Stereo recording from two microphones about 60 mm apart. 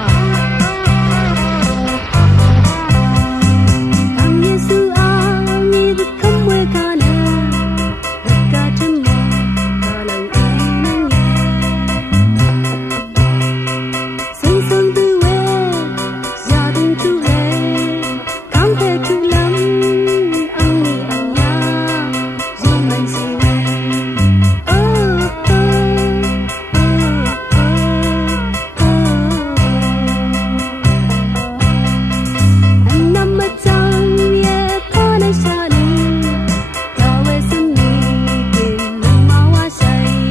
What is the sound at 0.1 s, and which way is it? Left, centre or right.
Music, left.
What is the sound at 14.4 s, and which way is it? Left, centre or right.
Music, left.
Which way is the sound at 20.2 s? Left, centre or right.
Left.